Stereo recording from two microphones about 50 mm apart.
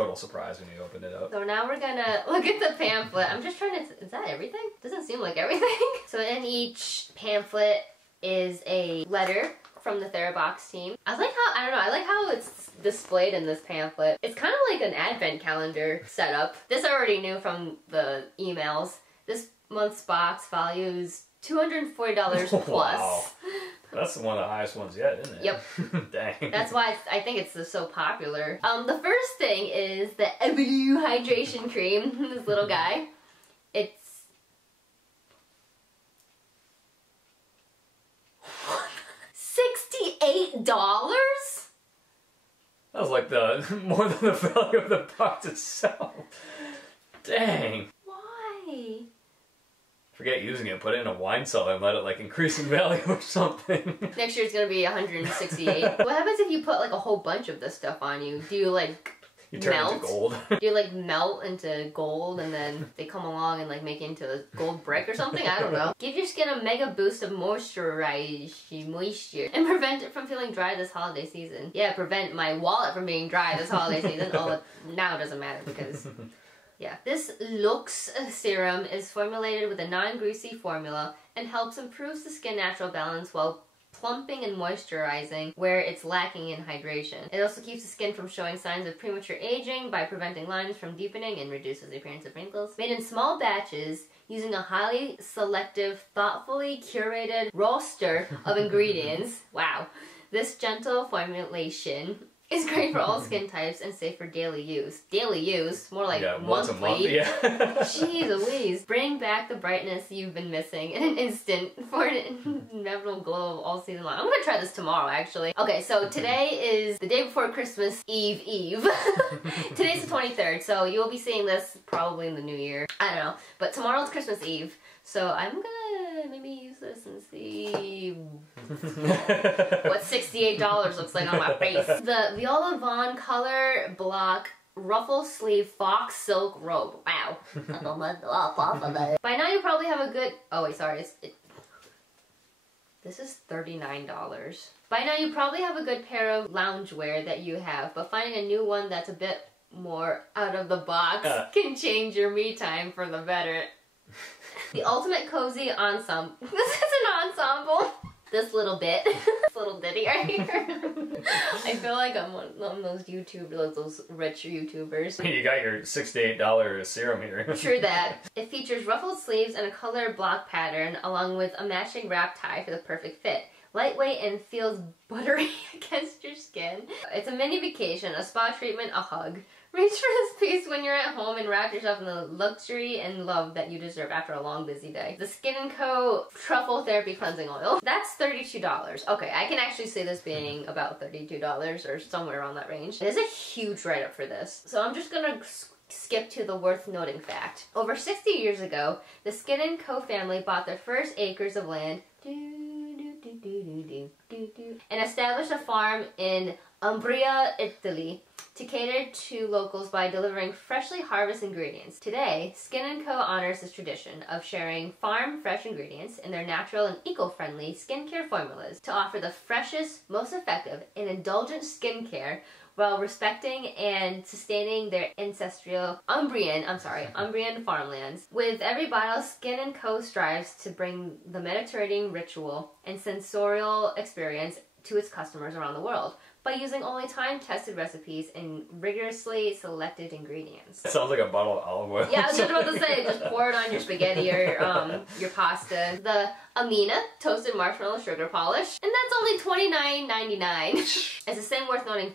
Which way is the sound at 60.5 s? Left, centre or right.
Centre.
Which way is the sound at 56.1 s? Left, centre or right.
Centre.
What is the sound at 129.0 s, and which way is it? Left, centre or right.
Speech, centre.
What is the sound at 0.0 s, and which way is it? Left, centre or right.
Speech, centre.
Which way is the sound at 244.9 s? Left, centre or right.
Centre.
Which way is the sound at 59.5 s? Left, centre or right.
Centre.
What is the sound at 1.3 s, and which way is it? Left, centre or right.
Speech, right.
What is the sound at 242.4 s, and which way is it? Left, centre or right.
A woman's voice, centre.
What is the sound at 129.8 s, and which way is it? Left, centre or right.
A woman's voice, centre.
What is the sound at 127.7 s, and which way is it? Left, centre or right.
A woman's voice, centre.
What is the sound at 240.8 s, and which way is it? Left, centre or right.
Speech, centre.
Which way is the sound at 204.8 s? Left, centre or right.
Centre.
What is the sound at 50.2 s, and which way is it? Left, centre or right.
Speech, centre.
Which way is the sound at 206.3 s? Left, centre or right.
Centre.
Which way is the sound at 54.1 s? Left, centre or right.
Centre.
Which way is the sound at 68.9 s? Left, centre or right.
Centre.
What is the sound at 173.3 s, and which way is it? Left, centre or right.
Speech, centre.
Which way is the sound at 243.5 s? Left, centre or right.
Centre.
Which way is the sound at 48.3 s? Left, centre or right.
Centre.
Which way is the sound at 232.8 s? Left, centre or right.
Centre.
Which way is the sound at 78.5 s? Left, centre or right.
Right.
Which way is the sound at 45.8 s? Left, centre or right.
Centre.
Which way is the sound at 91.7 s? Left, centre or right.
Centre.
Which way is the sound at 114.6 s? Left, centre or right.
Centre.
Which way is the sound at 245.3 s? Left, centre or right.
Right.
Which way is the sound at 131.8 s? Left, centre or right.
Centre.